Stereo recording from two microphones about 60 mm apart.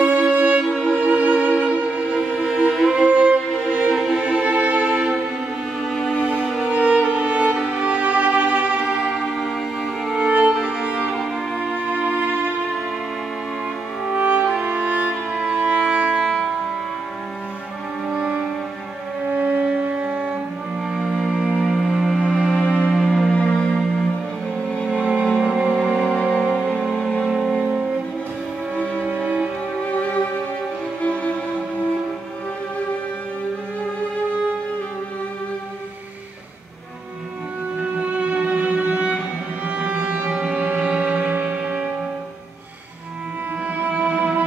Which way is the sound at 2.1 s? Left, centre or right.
Centre.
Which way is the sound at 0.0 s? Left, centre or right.
Centre.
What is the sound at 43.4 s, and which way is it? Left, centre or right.
Music, right.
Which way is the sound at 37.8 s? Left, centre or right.
Right.